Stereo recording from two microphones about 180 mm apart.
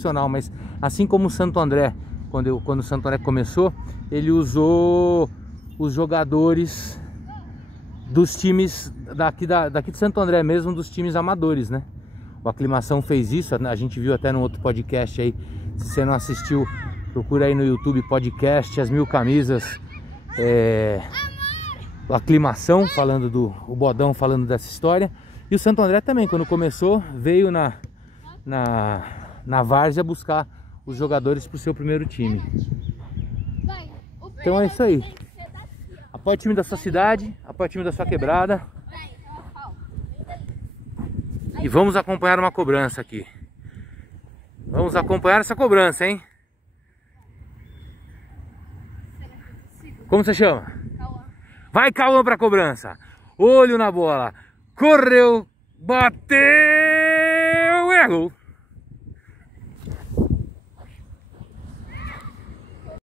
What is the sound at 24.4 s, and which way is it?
Speech, 30° left (ahead or behind).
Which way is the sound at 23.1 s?
40° left (ahead or behind).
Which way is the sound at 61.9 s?
70° left (ahead or behind).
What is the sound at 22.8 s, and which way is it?
Speech, 60° left (ahead or behind).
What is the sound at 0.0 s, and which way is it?
Speech, 30° left (ahead or behind).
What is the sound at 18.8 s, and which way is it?
Speech, 10° left (ahead or behind).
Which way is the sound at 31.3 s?
55° left (ahead or behind).